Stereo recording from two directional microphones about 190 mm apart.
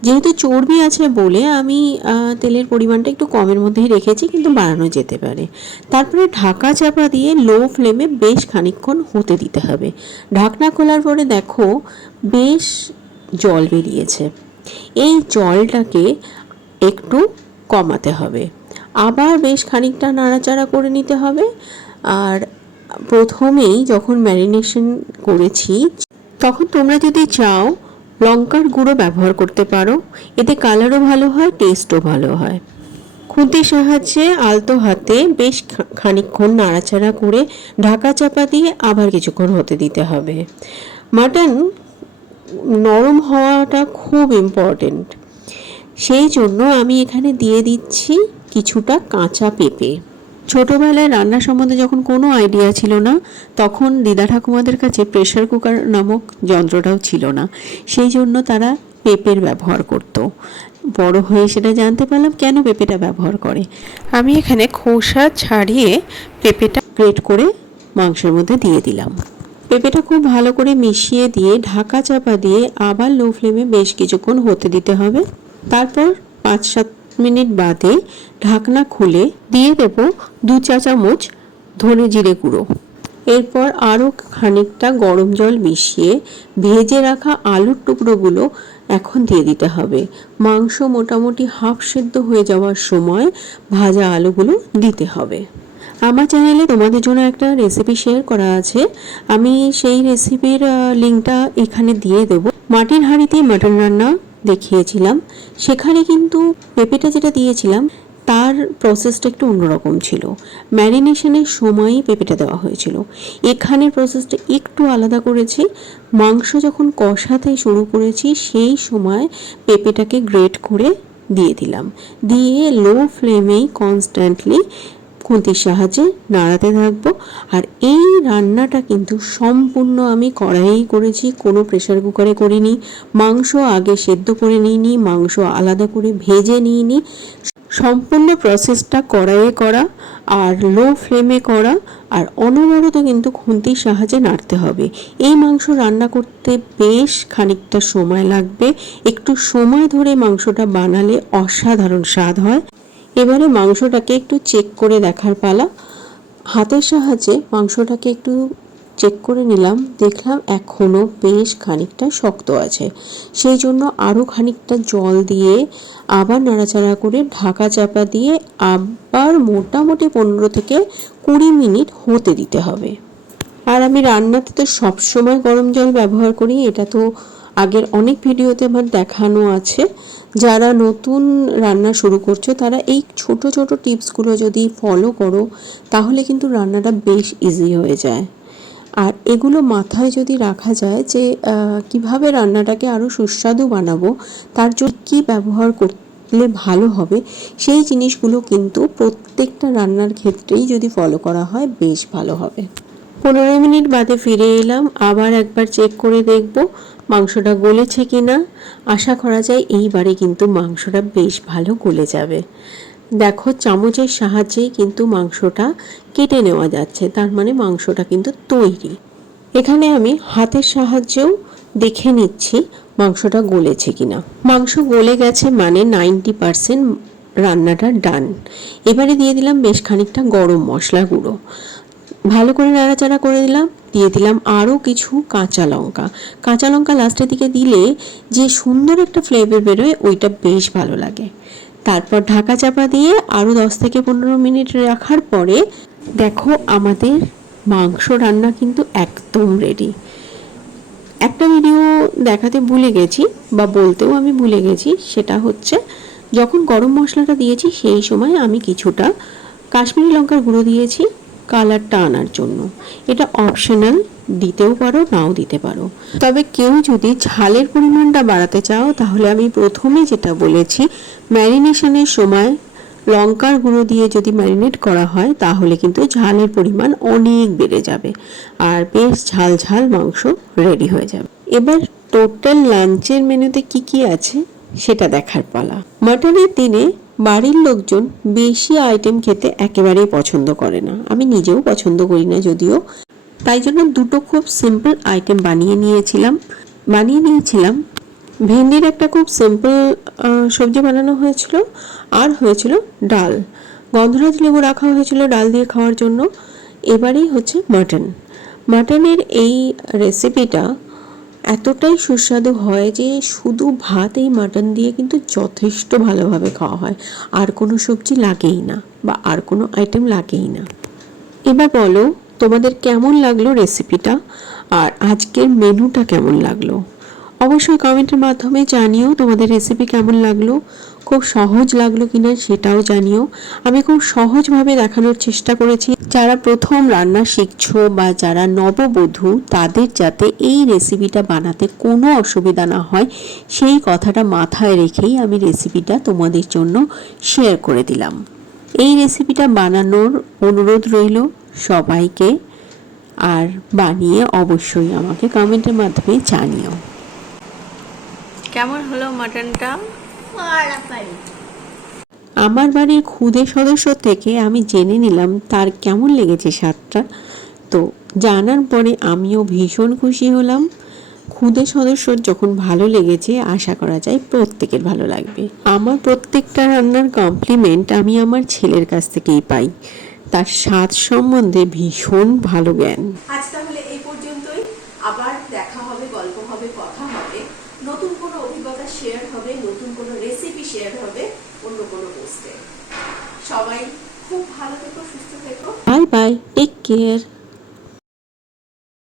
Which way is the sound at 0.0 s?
25° right (ahead or behind).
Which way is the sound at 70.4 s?
35° right (ahead or behind).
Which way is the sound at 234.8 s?
30° right (ahead or behind).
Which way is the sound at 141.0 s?
35° right (ahead or behind).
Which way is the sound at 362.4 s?
35° right (ahead or behind).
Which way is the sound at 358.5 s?
Centre (ahead or behind).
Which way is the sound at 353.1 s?
35° right (ahead or behind).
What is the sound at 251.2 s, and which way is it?
Speech, 35° right (ahead or behind).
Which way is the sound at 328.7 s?
35° right (ahead or behind).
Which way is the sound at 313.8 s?
30° right (ahead or behind).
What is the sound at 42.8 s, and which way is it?
A woman's voice, 25° right (ahead or behind).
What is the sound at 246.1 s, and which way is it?
Speech, 40° right (ahead or behind).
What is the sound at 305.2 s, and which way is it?
Speech, 35° right (ahead or behind).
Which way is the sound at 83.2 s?
30° right (ahead or behind).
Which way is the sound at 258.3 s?
30° right (ahead or behind).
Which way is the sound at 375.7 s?
35° right (ahead or behind).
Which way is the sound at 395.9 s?
30° right (ahead or behind).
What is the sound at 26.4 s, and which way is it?
A woman's voice, 40° right (ahead or behind).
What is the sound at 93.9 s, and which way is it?
Speech, 30° right (ahead or behind).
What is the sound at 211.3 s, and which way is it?
Speech, 30° right (ahead or behind).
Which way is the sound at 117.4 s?
30° right (ahead or behind).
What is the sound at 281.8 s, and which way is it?
Speech, 35° right (ahead or behind).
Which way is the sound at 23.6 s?
25° right (ahead or behind).